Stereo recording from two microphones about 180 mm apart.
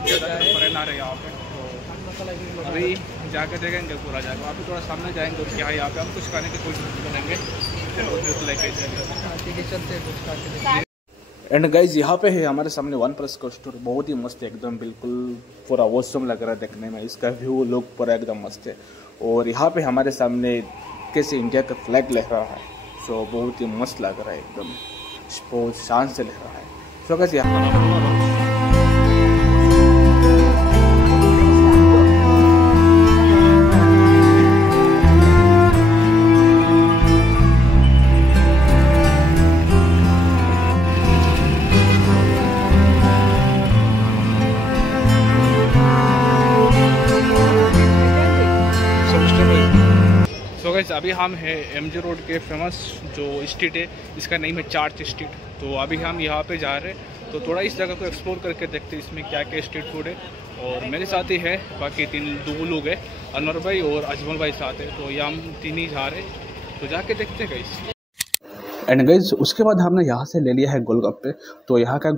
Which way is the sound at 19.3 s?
15° left (ahead or behind).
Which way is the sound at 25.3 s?
15° left (ahead or behind).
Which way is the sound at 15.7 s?
25° left (ahead or behind).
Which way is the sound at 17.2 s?
15° left (ahead or behind).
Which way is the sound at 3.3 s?
10° right (ahead or behind).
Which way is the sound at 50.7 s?
5° right (ahead or behind).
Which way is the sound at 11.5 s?
35° left (ahead or behind).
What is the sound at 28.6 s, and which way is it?
Music, centre (ahead or behind).